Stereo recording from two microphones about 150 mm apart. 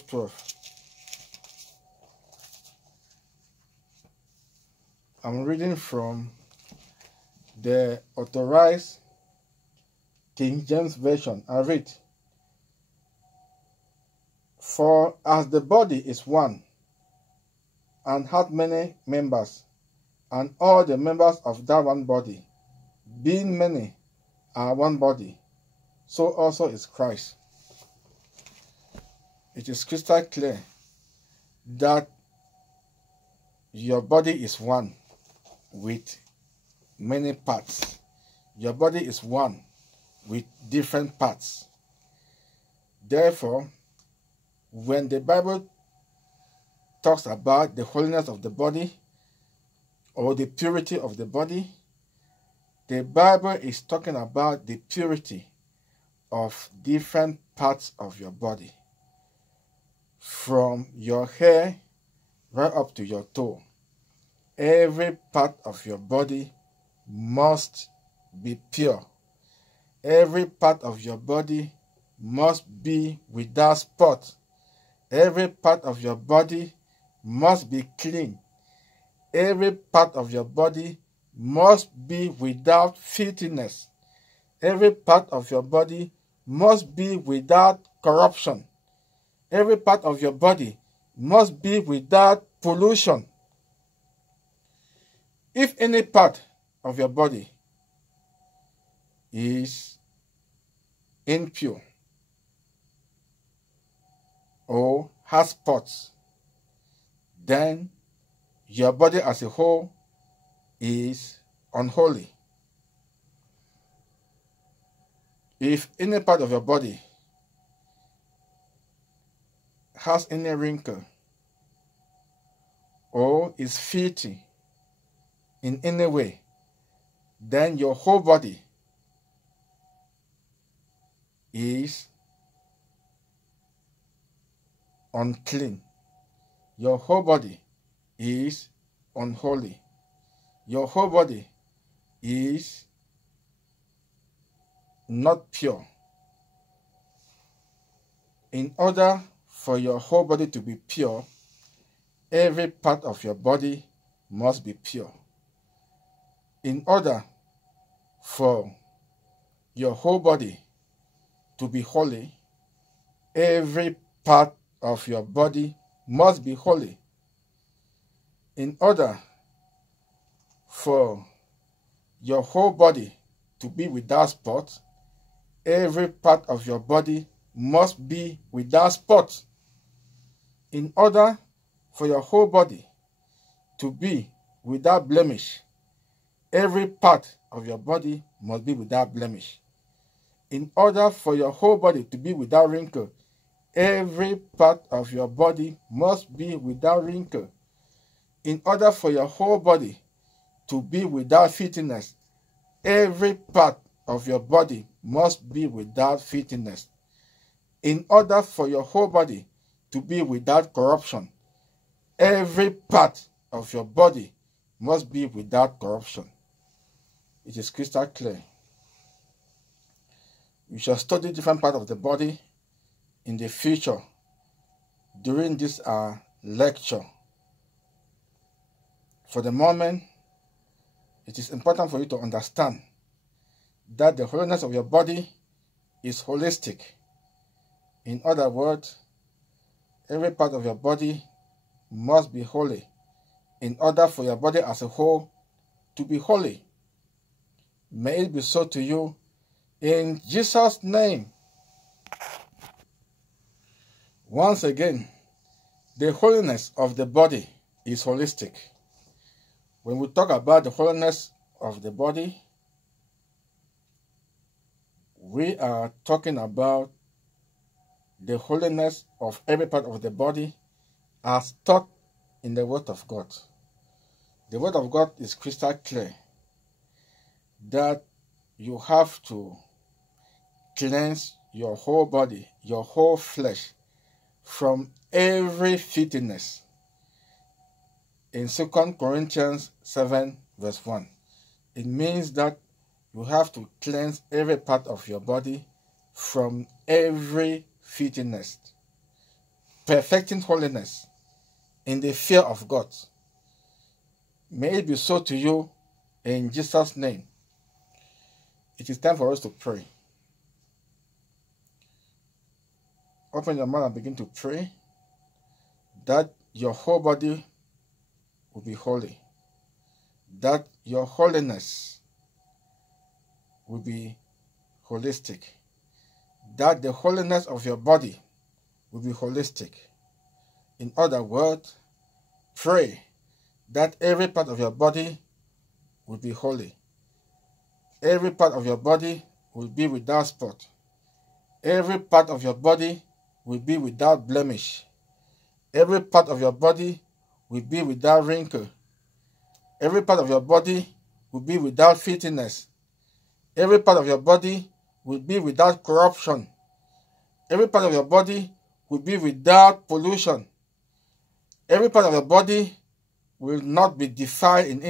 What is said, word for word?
twelve. I'm reading from the Authorized King James Version. I read, for as the body is one, and hath many members, and all the members of that one body, being many, are one body, so also is Christ. It is crystal clear that your body is one with many parts. Your body is one with different parts. Therefore, when the Bible talks about the holiness of the body or the purity of the body, the Bible is talking about the purity of different parts of your body, from your hair right up to your toe. Every part of your body must be pure. Every part of your body must be without spot. Every part of your body must be clean. Every part of your body must be without filthiness. Every part of your body must be without corruption. Every part of your body must be without pollution. If any part of your body is impure or has spots, then your body as a whole is unholy. If any part of your body has any wrinkle or is filthy in any way, then your whole body is unclean. Your whole body is unholy. Your whole body is not pure. In order for your whole body to be pure, every part of your body must be pure. In order for your whole body to be holy, every part of your body must be holy. In order for your whole body to be without spot, every part of your body must be without spot. In order for your whole body to be without blemish, Every part of your body must be without blemish. In order for your whole body to be without wrinkle, every part of your body must be without wrinkle. In order for your whole body to be without filthiness, every part of your body must be without filthiness. In order for your whole body to be without corruption, every part of your body must be without corruption. It is crystal clear. We shall study different parts of the body in the future during this uh, lecture. For the moment, it is important for you to understand that the holiness of your body is holistic. In other words, every part of your body must be holy in order for your body as a whole to be holy. May it be so to you in Jesus' name. Once again, the holiness of the body is holistic. When we talk about the holiness of the body, we are talking about the holiness of every part of the body as taught in the Word of God. The Word of God is crystal clear that you have to cleanse your whole body, your whole flesh, from every filthiness. In Second Corinthians seven verse one, it means that you have to cleanse every part of your body from every filthiness, perfecting holiness in the fear of God. May it be so to you in Jesus' name. It is time for us to pray. Open your mouth and begin to pray that your whole body will be holy, that your holiness will be holistic, that the holiness of your body will be holistic. In other words, pray that every part of your body will be holy. Every part of your body will be without spot. Every part of your body will be without blemish. Every part of your body will be without wrinkle. Every part of your body will be without filthiness. Every part of your body will be without corruption. Every part of your body will be without pollution. Every part of your body will not be defiled in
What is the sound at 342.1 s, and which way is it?
Speech, 10° left (ahead or behind).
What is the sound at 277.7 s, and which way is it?
Speech, 10° left (ahead or behind).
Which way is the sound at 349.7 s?
10° left (ahead or behind).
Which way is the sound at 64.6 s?
10° left (ahead or behind).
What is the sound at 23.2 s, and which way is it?
Speech, 15° left (ahead or behind).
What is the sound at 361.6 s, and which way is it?
Speech, 10° left (ahead or behind).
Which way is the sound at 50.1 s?
10° left (ahead or behind).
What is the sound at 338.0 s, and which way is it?
A man's voice, 15° left (ahead or behind).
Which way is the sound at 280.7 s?
10° left (ahead or behind).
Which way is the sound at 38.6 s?
10° left (ahead or behind).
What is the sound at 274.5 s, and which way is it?
Speech, 10° left (ahead or behind).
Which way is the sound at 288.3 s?
10° left (ahead or behind).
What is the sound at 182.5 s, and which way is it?
Speech, 10° left (ahead or behind).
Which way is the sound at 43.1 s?
10° left (ahead or behind).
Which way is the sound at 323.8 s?
10° left (ahead or behind).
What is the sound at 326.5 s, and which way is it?
A man's voice, 10° left (ahead or behind).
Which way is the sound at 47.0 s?
10° left (ahead or behind).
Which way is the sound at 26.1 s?
15° left (ahead or behind).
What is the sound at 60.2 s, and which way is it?
Speech, 10° left (ahead or behind).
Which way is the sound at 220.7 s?
10° left (ahead or behind).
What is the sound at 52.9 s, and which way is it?
Speech, 10° left (ahead or behind).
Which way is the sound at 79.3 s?
10° left (ahead or behind).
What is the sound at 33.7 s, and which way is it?
Speech, 10° left (ahead or behind).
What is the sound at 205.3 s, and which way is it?
Speech, 10° left (ahead or behind).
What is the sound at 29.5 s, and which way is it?
Speech, 10° left (ahead or behind).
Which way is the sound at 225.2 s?
10° left (ahead or behind).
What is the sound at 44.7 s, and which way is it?
Speech, 10° left (ahead or behind).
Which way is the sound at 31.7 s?
10° left (ahead or behind).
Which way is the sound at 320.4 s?
10° left (ahead or behind).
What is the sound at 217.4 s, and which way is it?
Speech, 10° left (ahead or behind).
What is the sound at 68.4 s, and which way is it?
Speech, 15° left (ahead or behind).